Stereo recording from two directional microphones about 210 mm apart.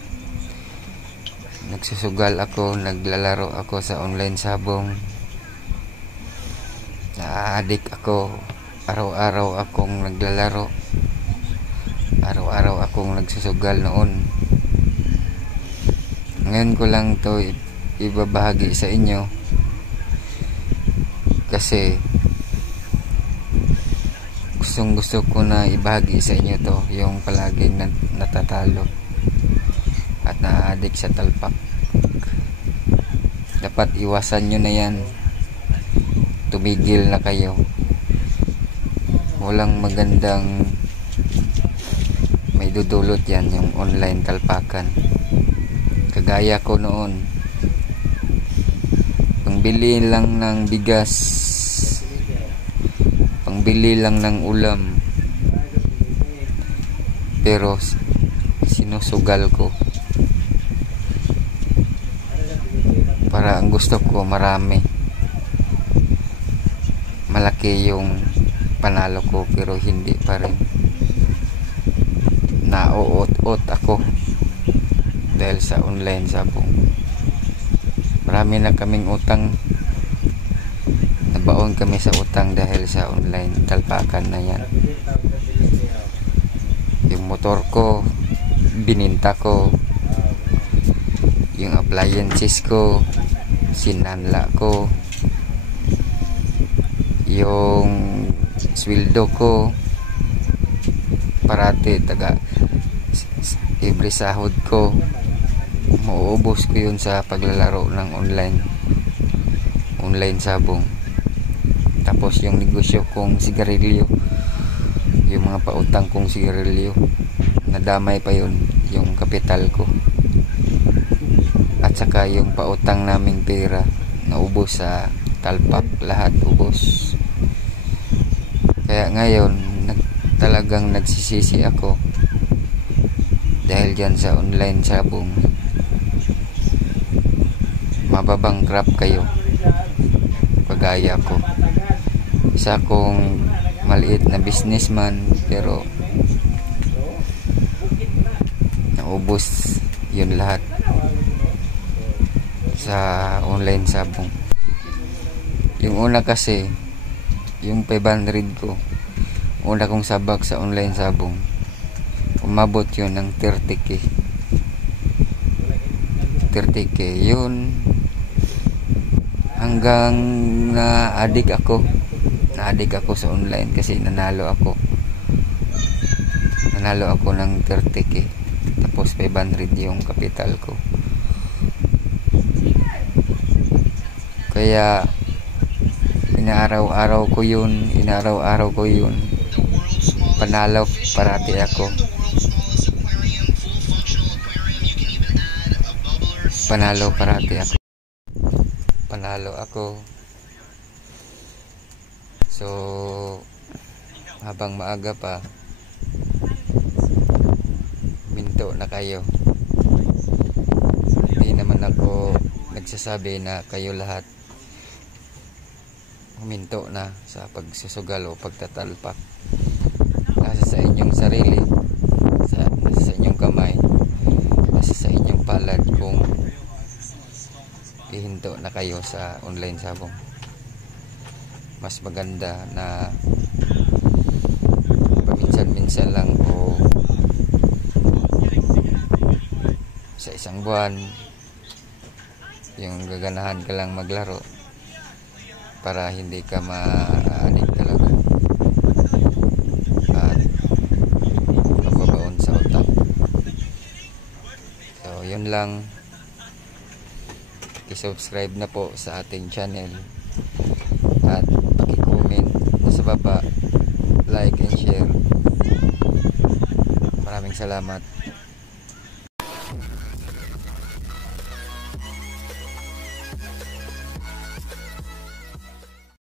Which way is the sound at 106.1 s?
5° left (ahead or behind).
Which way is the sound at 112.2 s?
15° right (ahead or behind).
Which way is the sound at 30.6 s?
15° right (ahead or behind).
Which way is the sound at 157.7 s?
15° right (ahead or behind).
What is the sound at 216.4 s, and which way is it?
Speech, 15° right (ahead or behind).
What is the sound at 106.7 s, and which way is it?
Speech, 15° right (ahead or behind).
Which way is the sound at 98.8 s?
15° right (ahead or behind).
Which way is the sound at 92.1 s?
15° right (ahead or behind).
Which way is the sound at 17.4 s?
15° right (ahead or behind).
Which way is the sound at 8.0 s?
5° left (ahead or behind).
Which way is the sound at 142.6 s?
15° right (ahead or behind).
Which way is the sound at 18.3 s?
15° right (ahead or behind).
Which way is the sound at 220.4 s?
15° right (ahead or behind).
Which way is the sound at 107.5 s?
5° left (ahead or behind).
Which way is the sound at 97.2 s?
15° right (ahead or behind).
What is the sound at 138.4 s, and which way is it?
Speech, 15° right (ahead or behind).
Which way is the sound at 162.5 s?
15° right (ahead or behind).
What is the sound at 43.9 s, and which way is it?
Speech, 15° right (ahead or behind).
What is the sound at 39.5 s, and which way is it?
Speech, 15° right (ahead or behind).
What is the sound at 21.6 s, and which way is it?
Speech, 15° right (ahead or behind).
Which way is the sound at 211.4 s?
15° right (ahead or behind).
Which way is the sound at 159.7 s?
15° right (ahead or behind).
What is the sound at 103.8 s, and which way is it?
Speech, 15° right (ahead or behind).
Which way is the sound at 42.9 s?
5° left (ahead or behind).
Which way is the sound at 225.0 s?
15° right (ahead or behind).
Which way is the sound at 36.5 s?
15° right (ahead or behind).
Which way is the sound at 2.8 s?
15° right (ahead or behind).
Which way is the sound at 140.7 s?
15° right (ahead or behind).